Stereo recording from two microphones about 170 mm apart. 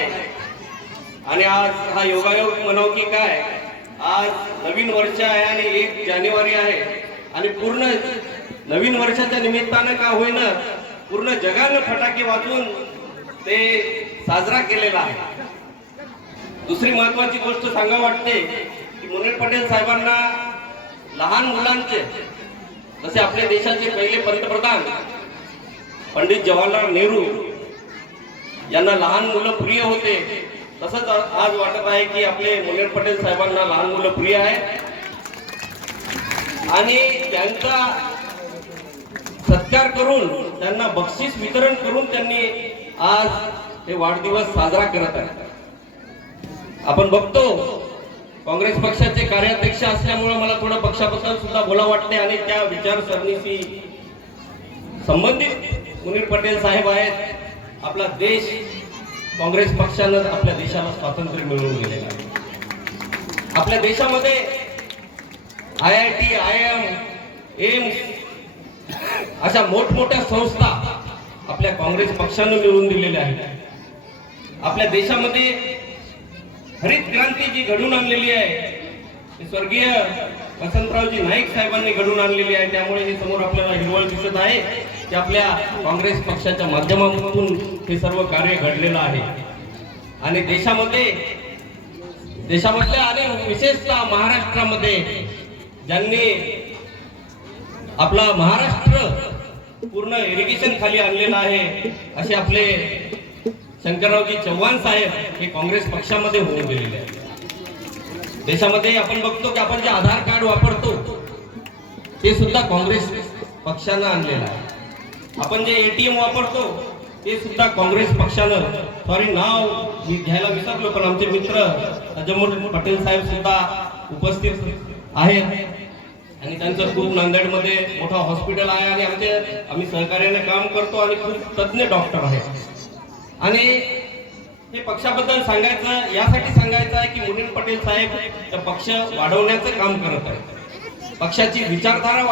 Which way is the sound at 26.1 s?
35° left (ahead or behind).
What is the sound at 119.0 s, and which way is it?
A man's voice, 30° left (ahead or behind).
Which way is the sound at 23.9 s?
35° left (ahead or behind).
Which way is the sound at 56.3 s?
35° left (ahead or behind).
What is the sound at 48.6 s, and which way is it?
Speech, 30° left (ahead or behind).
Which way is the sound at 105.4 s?
35° left (ahead or behind).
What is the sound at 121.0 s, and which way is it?
A man's voice, 30° left (ahead or behind).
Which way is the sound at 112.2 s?
30° left (ahead or behind).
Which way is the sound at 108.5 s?
30° left (ahead or behind).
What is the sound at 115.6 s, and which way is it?
A man's voice, 30° left (ahead or behind).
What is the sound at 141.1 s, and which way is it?
A man's voice, 30° left (ahead or behind).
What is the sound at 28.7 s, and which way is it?
A man's voice, 35° left (ahead or behind).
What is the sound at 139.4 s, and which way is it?
A man's voice, 30° left (ahead or behind).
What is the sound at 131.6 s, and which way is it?
A man's voice, 30° left (ahead or behind).